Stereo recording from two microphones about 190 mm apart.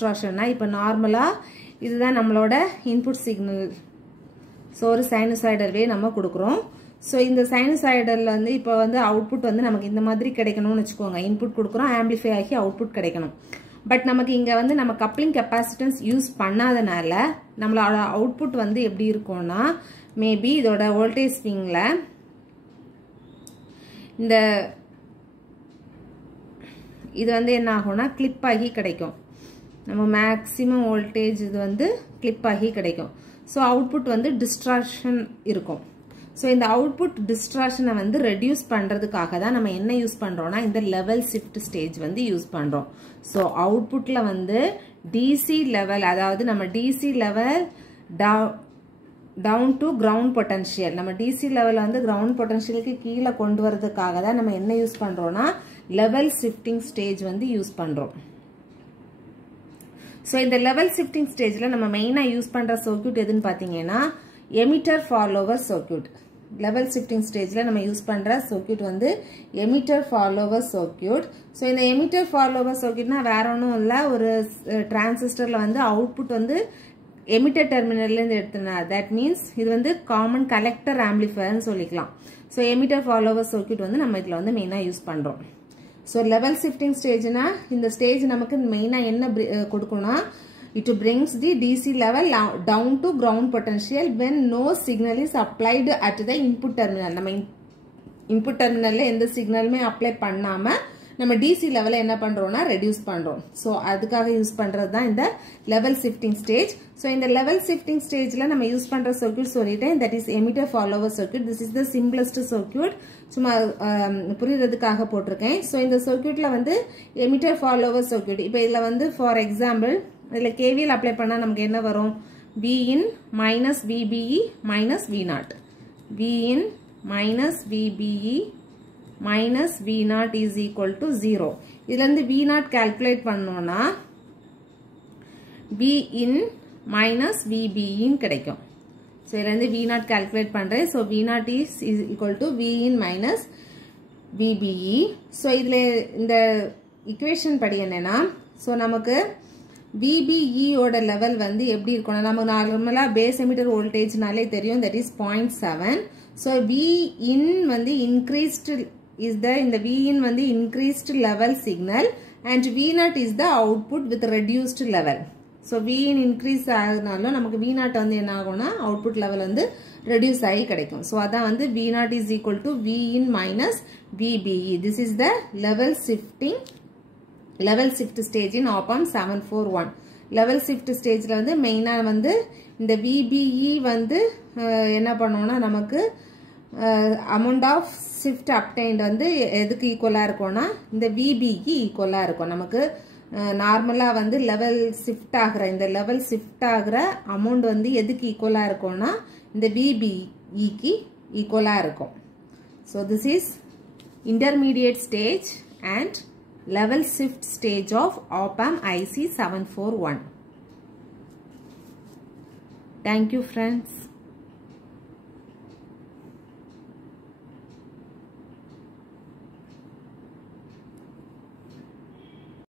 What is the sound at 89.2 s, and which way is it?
A woman's voice, 15° left (ahead or behind).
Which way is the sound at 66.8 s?
15° left (ahead or behind).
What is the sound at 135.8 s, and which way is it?
A woman's voice, 10° left (ahead or behind).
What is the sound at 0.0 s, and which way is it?
A woman's voice, 10° left (ahead or behind).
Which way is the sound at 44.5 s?
10° left (ahead or behind).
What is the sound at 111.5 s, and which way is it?
A woman's voice, 15° left (ahead or behind).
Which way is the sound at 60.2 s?
10° left (ahead or behind).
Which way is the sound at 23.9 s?
5° left (ahead or behind).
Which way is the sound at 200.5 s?
15° left (ahead or behind).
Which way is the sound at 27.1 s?
5° left (ahead or behind).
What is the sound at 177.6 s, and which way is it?
A woman's voice, 15° left (ahead or behind).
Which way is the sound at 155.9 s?
15° left (ahead or behind).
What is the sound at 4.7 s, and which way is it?
A woman's voice, 10° left (ahead or behind).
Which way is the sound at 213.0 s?
5° left (ahead or behind).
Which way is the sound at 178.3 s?
15° left (ahead or behind).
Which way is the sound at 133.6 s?
10° left (ahead or behind).